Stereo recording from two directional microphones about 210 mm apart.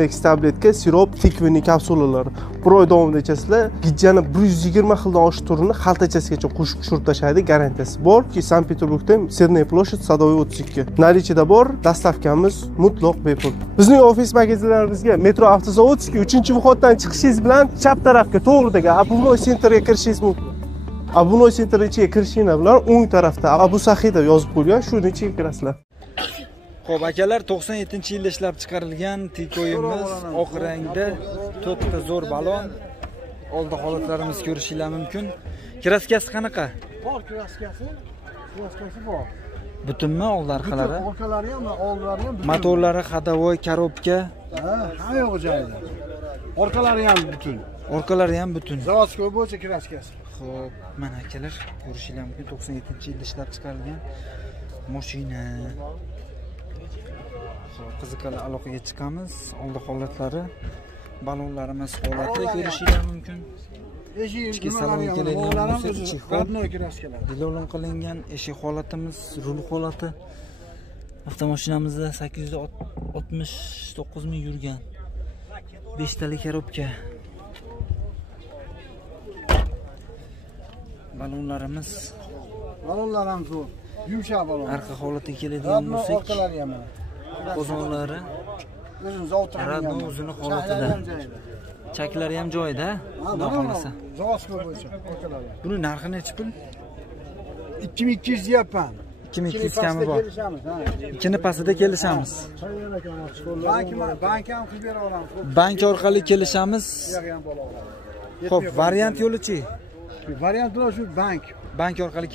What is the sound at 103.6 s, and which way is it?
Speech, 50° left (ahead or behind).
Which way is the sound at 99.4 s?
15° left (ahead or behind).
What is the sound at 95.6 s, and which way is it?
A man's voice, 5° left (ahead or behind).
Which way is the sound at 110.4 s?
50° left (ahead or behind).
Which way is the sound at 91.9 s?
5° left (ahead or behind).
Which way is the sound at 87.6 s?
Centre (ahead or behind).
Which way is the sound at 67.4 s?
15° left (ahead or behind).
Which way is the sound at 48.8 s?
40° right (ahead or behind).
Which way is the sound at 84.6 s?
Centre (ahead or behind).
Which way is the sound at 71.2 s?
35° left (ahead or behind).